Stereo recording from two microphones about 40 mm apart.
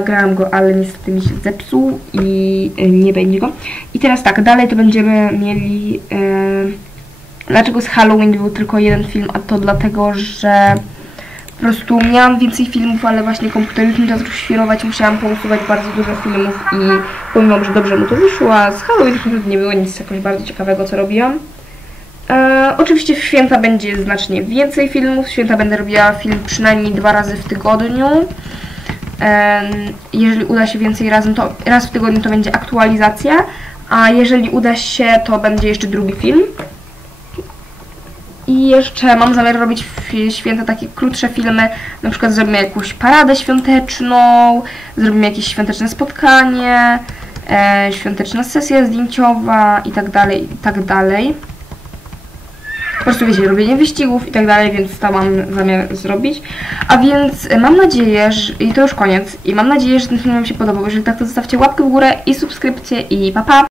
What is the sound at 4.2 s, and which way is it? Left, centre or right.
Speech, centre.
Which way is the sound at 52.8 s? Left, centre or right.
Centre.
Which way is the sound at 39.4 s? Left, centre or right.
Centre.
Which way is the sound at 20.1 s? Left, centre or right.
Centre.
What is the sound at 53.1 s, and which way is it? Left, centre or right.
A woman's voice, centre.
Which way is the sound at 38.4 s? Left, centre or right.
Left.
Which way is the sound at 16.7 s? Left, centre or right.
Left.